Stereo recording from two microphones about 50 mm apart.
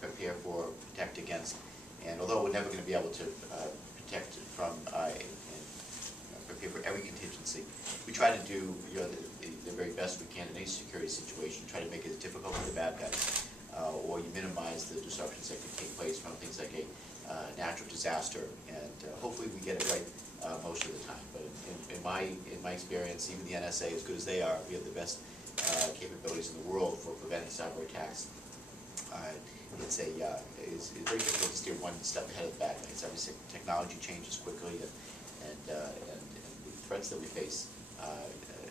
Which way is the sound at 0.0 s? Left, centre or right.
Centre.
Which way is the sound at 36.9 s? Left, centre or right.
Centre.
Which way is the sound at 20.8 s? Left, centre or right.
Centre.